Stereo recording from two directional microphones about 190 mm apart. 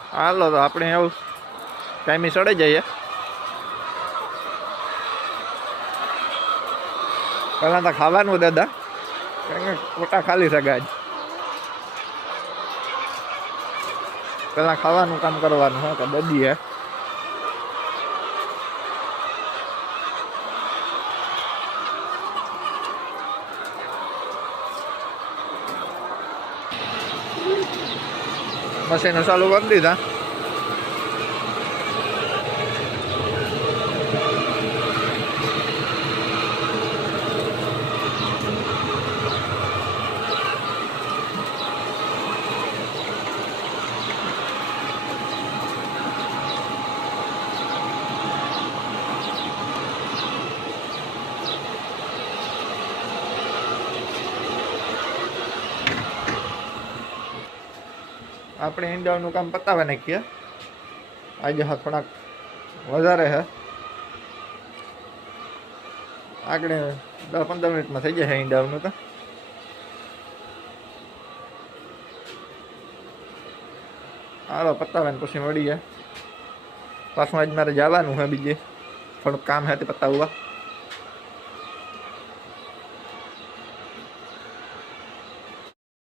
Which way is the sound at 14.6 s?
15° left (ahead or behind).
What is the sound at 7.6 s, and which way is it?
Speech, 5° left (ahead or behind).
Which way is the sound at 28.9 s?
15° left (ahead or behind).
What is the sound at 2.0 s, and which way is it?
Speech, 5° left (ahead or behind).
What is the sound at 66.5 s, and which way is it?
Speech, 25° left (ahead or behind).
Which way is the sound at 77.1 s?
10° left (ahead or behind).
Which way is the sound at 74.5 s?
5° left (ahead or behind).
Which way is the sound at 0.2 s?
Centre (ahead or behind).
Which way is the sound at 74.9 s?
20° left (ahead or behind).